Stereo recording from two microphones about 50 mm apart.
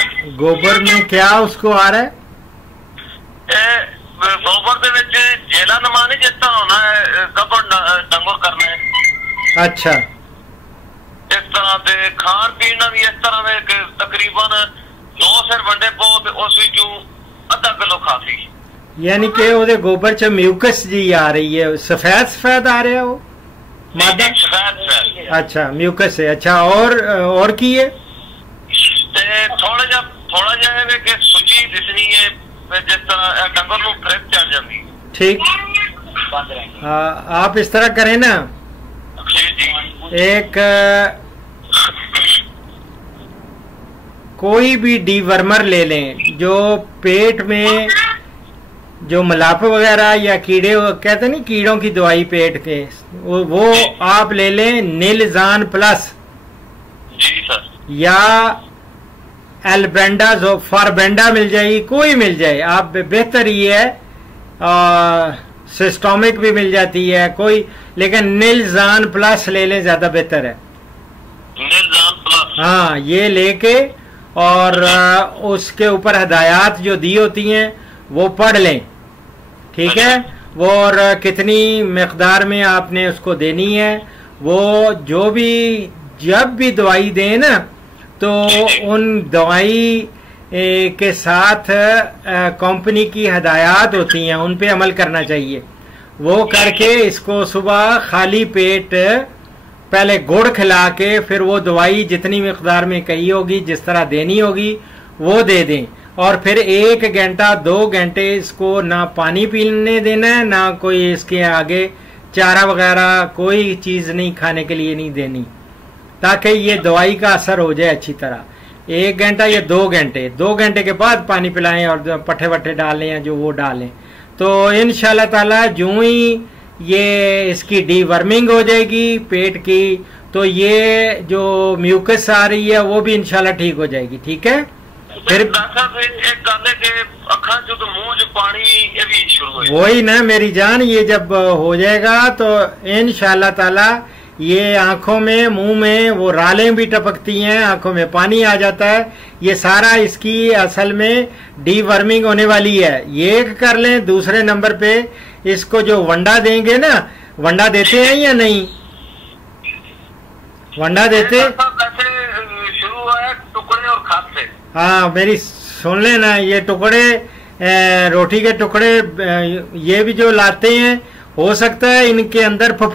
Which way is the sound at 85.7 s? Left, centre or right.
Centre.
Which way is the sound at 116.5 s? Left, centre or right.
Centre.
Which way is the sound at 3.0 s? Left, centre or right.
Centre.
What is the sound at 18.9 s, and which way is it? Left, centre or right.
A man's voice, centre.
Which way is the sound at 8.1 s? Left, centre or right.
Right.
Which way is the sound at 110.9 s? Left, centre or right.
Centre.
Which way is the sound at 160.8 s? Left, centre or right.
Centre.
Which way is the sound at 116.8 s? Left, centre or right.
Centre.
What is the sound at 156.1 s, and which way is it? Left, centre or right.
A man's voice, centre.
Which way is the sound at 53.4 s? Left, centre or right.
Centre.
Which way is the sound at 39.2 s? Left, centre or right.
Right.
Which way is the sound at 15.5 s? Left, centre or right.
Right.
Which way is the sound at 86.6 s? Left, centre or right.
Centre.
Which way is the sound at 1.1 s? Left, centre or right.
Centre.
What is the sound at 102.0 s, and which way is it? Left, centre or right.
Speech, centre.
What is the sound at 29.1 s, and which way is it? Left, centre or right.
A man's voice, right.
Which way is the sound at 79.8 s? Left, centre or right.
Centre.